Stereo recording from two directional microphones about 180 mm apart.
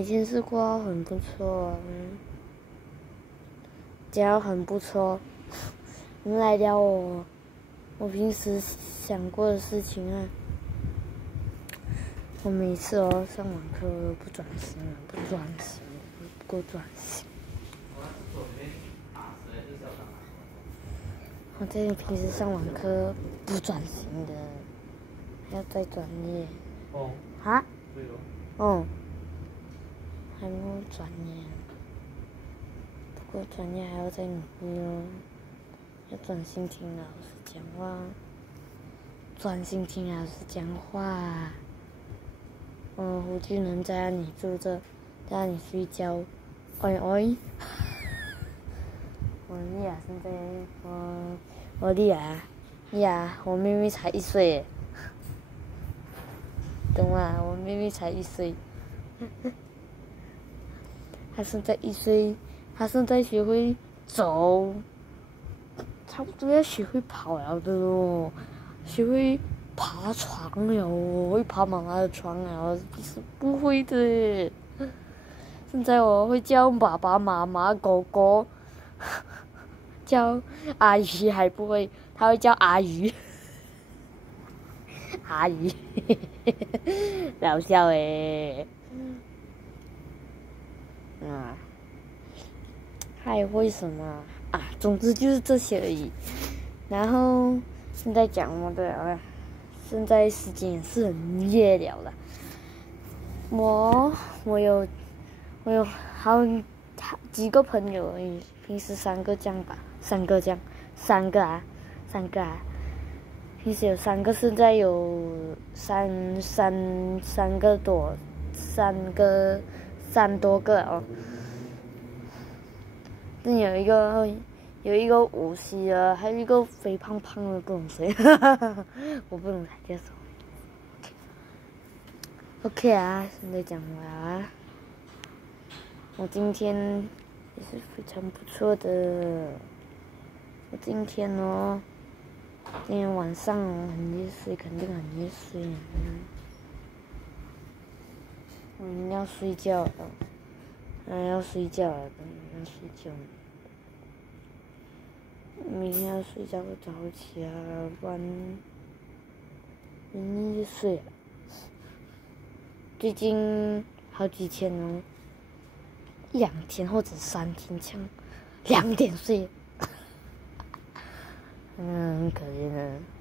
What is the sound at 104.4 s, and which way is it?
A woman's voice, 10° right (ahead or behind).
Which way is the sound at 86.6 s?
Centre (ahead or behind).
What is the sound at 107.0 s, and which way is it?
A woman's voice, 15° right (ahead or behind).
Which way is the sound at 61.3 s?
5° left (ahead or behind).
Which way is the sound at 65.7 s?
Centre (ahead or behind).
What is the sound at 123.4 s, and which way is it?
A woman's voice, 10° right (ahead or behind).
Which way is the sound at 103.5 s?
25° right (ahead or behind).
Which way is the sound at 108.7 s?
5° right (ahead or behind).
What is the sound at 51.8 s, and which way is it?
A woman's voice, 10° right (ahead or behind).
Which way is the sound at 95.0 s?
20° right (ahead or behind).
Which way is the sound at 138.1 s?
10° right (ahead or behind).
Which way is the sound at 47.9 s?
10° right (ahead or behind).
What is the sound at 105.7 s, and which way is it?
A woman's voice, 10° left (ahead or behind).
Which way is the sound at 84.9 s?
15° right (ahead or behind).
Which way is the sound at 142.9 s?
Centre (ahead or behind).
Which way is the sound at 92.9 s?
5° right (ahead or behind).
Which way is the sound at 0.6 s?
25° left (ahead or behind).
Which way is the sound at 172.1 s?
10° right (ahead or behind).